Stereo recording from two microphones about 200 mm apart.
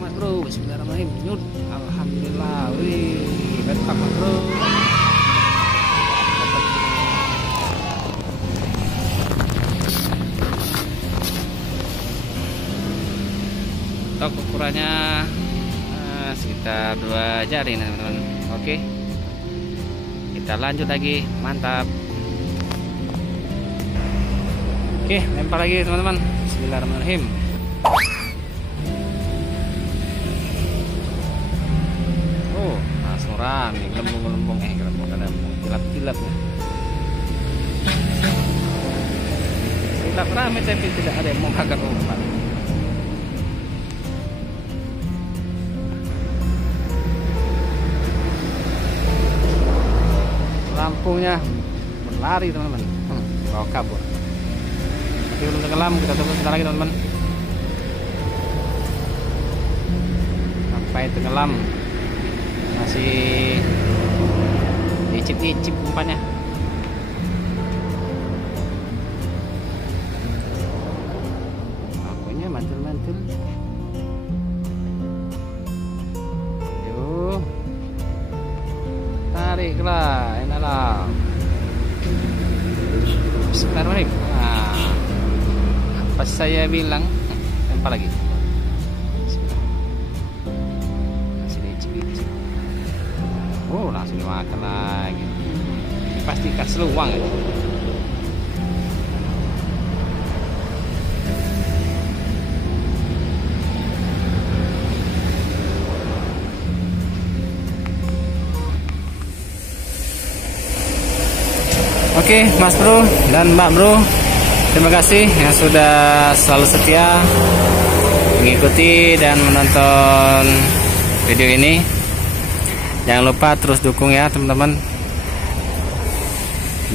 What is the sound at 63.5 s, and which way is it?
Vehicle, 55° right (ahead or behind).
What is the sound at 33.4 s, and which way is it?
Speech, 5° right (ahead or behind).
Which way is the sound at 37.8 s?
60° right (ahead or behind).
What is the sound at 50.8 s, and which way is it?
Vehicle, 10° right (ahead or behind).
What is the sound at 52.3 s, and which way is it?
Speech, 10° right (ahead or behind).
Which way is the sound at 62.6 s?
60° right (ahead or behind).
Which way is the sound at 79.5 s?
15° right (ahead or behind).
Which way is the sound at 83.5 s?
20° right (ahead or behind).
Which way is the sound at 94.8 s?
15° right (ahead or behind).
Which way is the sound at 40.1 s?
5° right (ahead or behind).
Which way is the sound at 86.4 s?
10° right (ahead or behind).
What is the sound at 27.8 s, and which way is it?
Speech, centre (ahead or behind).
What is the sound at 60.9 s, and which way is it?
Speech, 10° right (ahead or behind).